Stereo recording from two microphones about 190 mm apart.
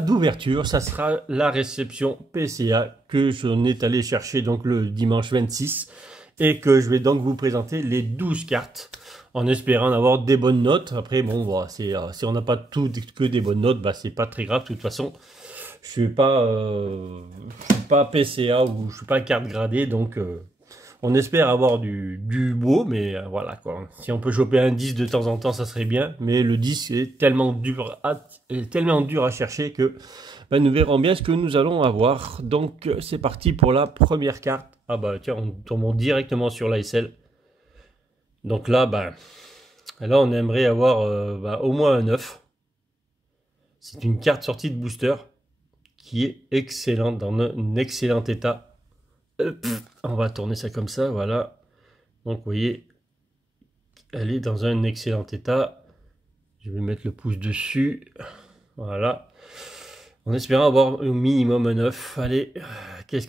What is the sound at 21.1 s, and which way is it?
Speech, 15° right (ahead or behind).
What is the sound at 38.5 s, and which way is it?
Speech, centre (ahead or behind).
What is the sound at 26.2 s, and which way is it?
Speech, 20° right (ahead or behind).